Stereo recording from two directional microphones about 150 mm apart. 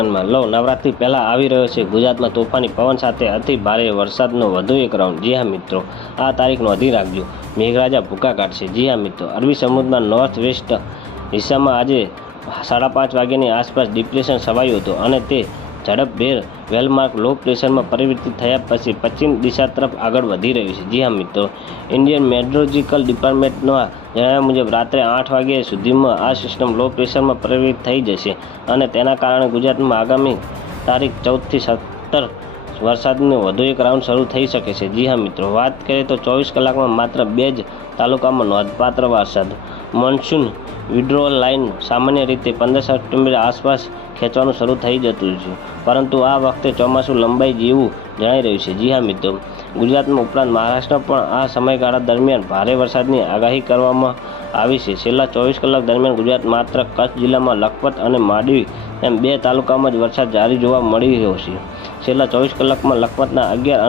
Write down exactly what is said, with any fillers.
લો નવરાત્રી પહેલાં આવી રહ્યો છે ગુજરાતમાં તોફાની પવન સાથે અતિ ભારે વરસાદનો વધુ એક રાઉન્ડ। જી હા મિત્રો, આ તારીખ નોંધી રાખજો, મેઘરાજા ભૂકા કાઢશે। જી હા મિત્રો, અરબી સમુદ્રમાં નોર્થ વેસ્ટ દિશામાં આજે સાડા પાંચ વાગ્યાની આસપાસ ડિપ્રેશન છવાયું હતું અને તે ઝડપભેર વેલમાર્ક લો પ્રેશરમાં પરિવર્તિત થયા પછી પશ્ચિમ દિશા તરફ આગળ વધી રહ્યું છે। જી હા મિત્રો, ઇન્ડિયન મેટ્રોલોજીકલ ડિપાર્ટમેન્ટના જણાવ્યા મુજબ રાત્રે આઠ વાગ્યા સુધીમાં આ સિસ્ટમ લો પ્રેશરમાં પરિવર્તિત થઈ જશે અને તેના કારણે ગુજરાતમાં આગામી તારીખ ચૌદથી સત્તર વરસાદનો વધુ એક રાઉન્ડ શરૂ થઈ શકે છે। જી હા મિત્રો, વાત કરીએ તો ચોવીસ કલાકમાં માત્ર બે જ તાલુકામાં નોંધપાત્ર વરસાદ। મોન્સૂન વિડ્રોઅલ લાઇન સામાન્ય રીતે પંદર સપ્ટેમ્બર આસપાસ ખેંચવાનું શરૂ થઈ જતું છે, પરંતુ આ વખતે ચોમાસું લંબાઈ જેવું જણાઈ રહ્યું છે। જી હા મિત્રો, ગુજરાતમાં ઉપરાંત મહારાષ્ટ્રમાં પણ આ સમયગાળા દરમિયાન ભારે વરસાદની આગાહી કરવામાં આવી છે। છેલ્લા ચોવીસ કલાક દરમિયાન ગુજરાત માત્ર કચ્છ જિલ્લામાં લખપત અને માંડવી એમ બે તાલુકામાં જ વરસાદ જારી જોવા મળી રહ્યો છે। છેલ્લા ચોવીસ કલાકમાં લખપતના અગિયાર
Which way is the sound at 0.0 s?
35° left (ahead or behind).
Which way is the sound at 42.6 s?
40° left (ahead or behind).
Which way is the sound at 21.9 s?
35° left (ahead or behind).